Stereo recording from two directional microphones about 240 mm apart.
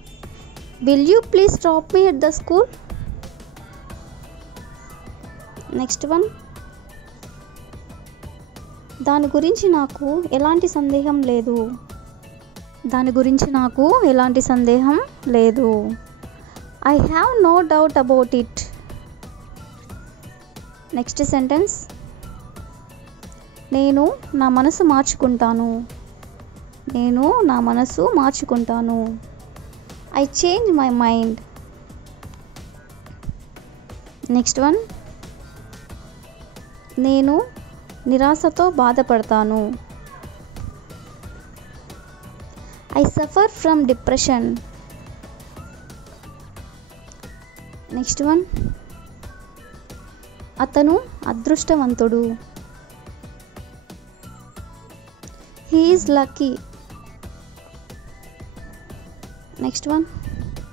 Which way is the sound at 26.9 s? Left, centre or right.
Right.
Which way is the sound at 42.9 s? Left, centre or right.
Right.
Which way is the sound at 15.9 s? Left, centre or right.
Centre.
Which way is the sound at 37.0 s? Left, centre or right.
Right.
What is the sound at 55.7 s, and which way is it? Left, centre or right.
A child's voice, right.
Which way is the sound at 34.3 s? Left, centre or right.
Right.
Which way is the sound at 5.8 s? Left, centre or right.
Right.